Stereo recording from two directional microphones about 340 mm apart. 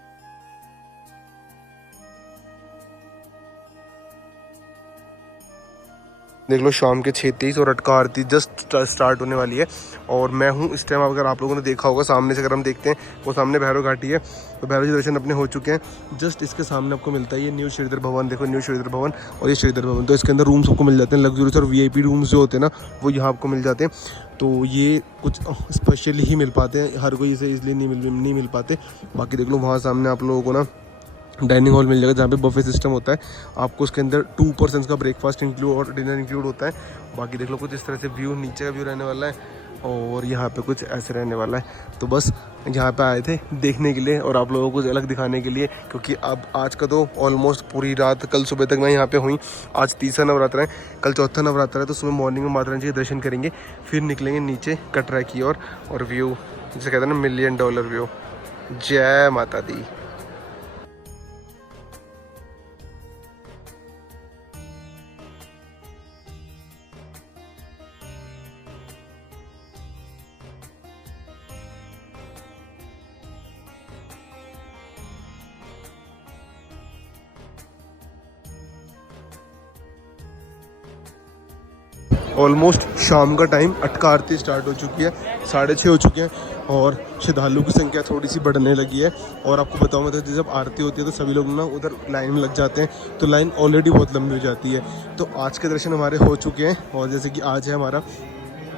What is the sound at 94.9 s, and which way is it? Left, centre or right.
Speech, centre.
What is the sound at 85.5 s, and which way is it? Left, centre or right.
Speech, centre.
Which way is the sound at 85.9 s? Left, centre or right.
Centre.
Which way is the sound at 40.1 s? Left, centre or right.
Centre.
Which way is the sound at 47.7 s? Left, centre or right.
Centre.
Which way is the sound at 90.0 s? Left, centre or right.
Centre.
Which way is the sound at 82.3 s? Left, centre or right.
Centre.